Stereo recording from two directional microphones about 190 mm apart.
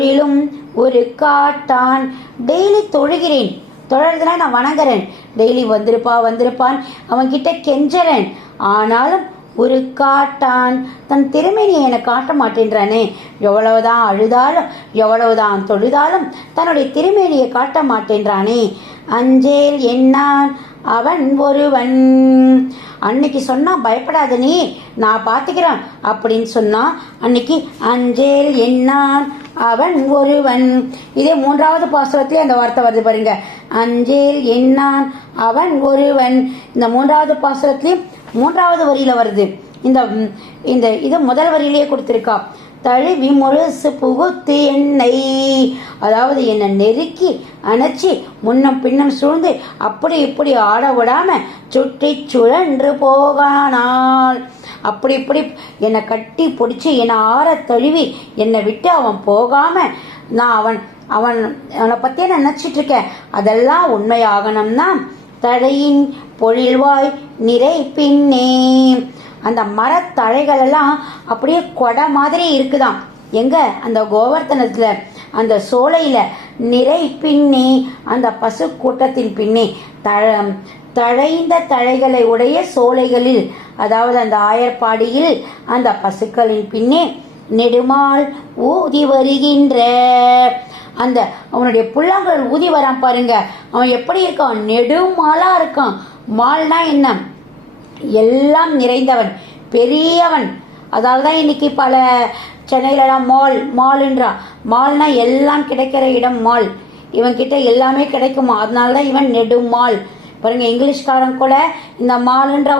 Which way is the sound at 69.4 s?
20° left (ahead or behind).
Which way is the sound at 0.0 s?
20° left (ahead or behind).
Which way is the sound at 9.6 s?
20° left (ahead or behind).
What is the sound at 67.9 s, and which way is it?
Child singing, 20° left (ahead or behind).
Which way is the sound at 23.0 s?
20° left (ahead or behind).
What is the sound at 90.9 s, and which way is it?
A woman's voice, 20° left (ahead or behind).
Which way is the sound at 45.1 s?
20° left (ahead or behind).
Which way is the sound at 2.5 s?
20° left (ahead or behind).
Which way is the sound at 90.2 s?
20° left (ahead or behind).